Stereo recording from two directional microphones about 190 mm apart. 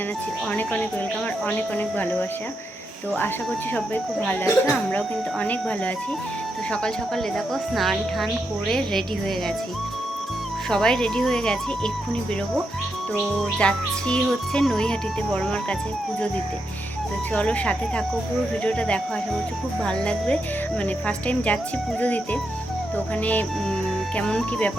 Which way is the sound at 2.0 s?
10° left (ahead or behind).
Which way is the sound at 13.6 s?
5° left (ahead or behind).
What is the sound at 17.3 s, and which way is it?
A child's voice, 5° left (ahead or behind).